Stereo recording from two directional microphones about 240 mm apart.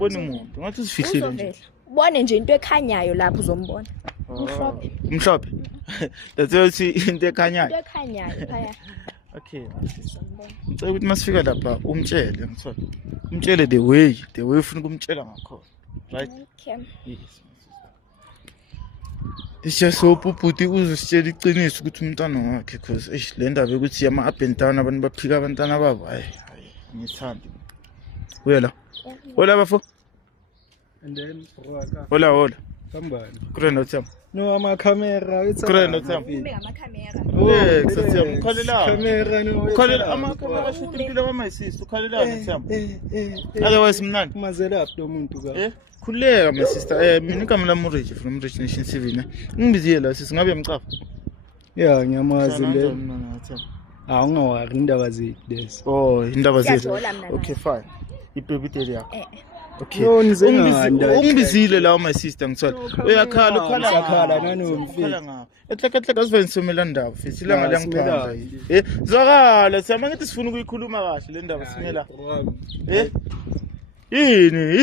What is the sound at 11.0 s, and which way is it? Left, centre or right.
Speech, left.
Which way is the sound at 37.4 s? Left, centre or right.
Left.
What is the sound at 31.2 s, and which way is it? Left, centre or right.
Speech, left.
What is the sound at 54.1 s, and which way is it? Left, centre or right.
Speech, left.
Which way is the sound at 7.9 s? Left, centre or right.
Left.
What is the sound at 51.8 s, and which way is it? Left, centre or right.
Speech, left.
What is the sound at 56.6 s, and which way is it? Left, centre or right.
Speech, centre.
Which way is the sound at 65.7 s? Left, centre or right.
Left.